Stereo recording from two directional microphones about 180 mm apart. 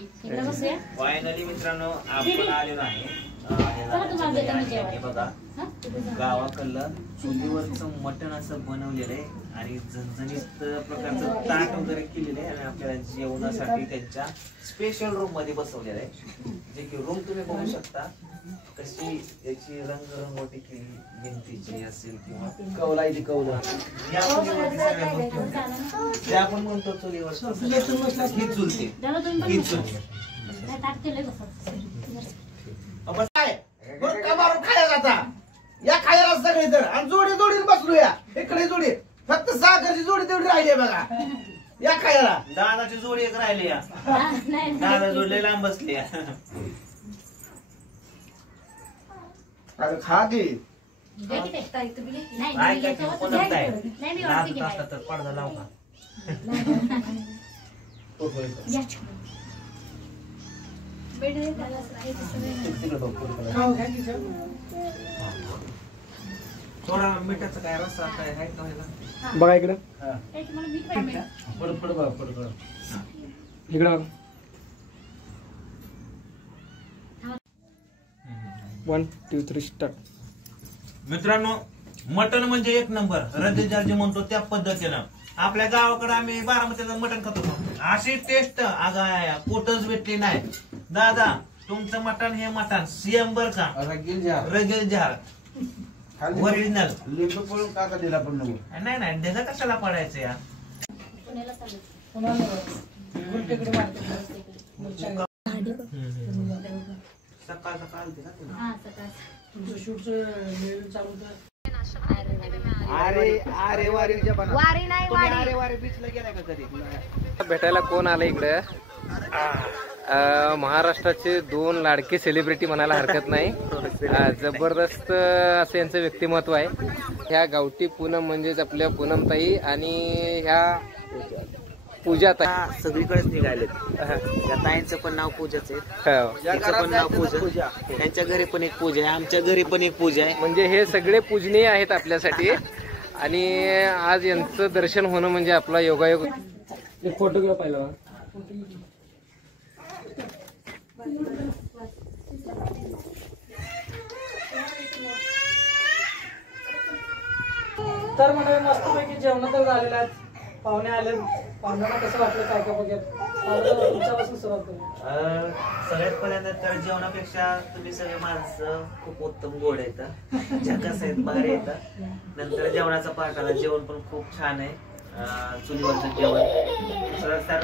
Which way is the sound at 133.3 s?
15° left (ahead or behind).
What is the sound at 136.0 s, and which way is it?
Speech, 10° right (ahead or behind).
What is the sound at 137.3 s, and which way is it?
Speech, 20° left (ahead or behind).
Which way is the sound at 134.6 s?
20° left (ahead or behind).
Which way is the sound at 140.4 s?
10° right (ahead or behind).